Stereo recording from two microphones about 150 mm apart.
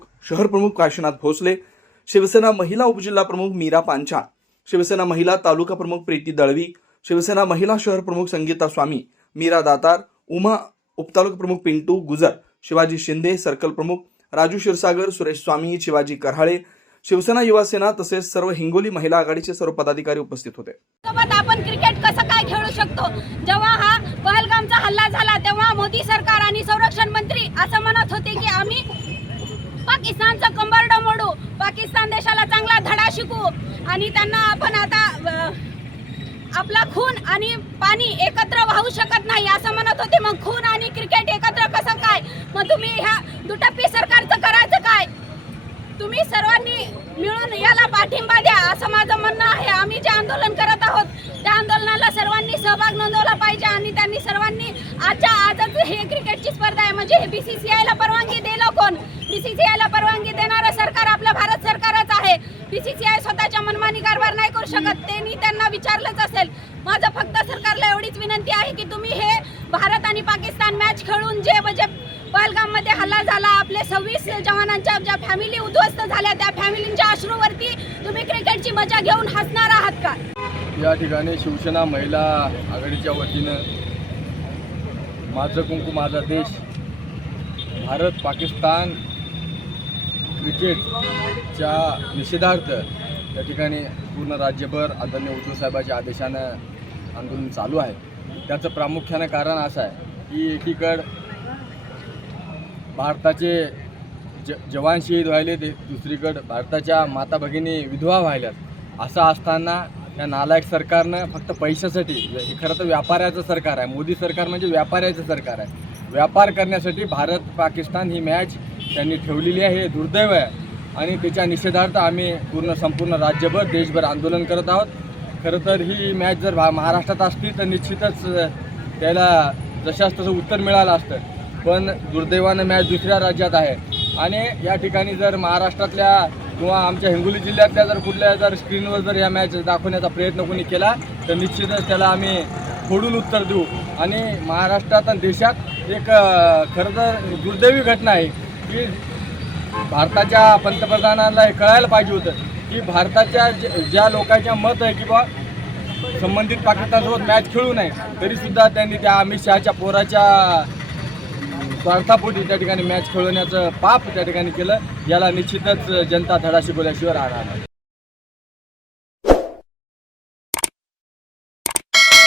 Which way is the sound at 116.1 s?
15° right (ahead or behind).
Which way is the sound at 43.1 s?
5° left (ahead or behind).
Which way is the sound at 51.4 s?
5° left (ahead or behind).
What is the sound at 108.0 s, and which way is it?
Speech, 20° right (ahead or behind).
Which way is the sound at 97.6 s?
15° right (ahead or behind).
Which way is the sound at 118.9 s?
20° right (ahead or behind).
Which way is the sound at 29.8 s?
5° left (ahead or behind).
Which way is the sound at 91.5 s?
20° right (ahead or behind).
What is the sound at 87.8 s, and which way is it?
A man's voice, 15° right (ahead or behind).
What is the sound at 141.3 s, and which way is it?
Speech, 10° right (ahead or behind).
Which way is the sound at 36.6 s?
Centre (ahead or behind).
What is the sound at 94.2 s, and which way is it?
A man's voice, 15° right (ahead or behind).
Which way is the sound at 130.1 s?
15° right (ahead or behind).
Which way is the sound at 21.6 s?
5° left (ahead or behind).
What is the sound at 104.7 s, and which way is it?
A man's voice, 15° right (ahead or behind).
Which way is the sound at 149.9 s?
15° right (ahead or behind).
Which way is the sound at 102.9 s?
15° right (ahead or behind).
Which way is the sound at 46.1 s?
5° left (ahead or behind).